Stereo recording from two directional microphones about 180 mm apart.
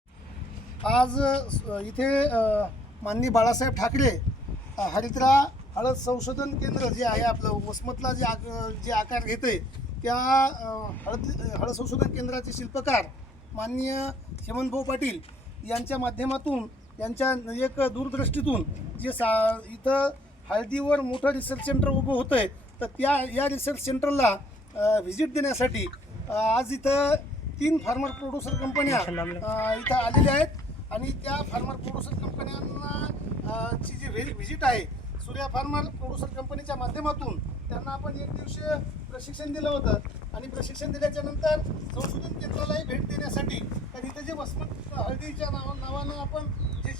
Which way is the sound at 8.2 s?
20° left (ahead or behind).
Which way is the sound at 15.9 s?
10° left (ahead or behind).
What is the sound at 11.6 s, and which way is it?
Speech, 40° left (ahead or behind).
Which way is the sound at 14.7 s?
15° left (ahead or behind).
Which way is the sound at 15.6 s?
35° left (ahead or behind).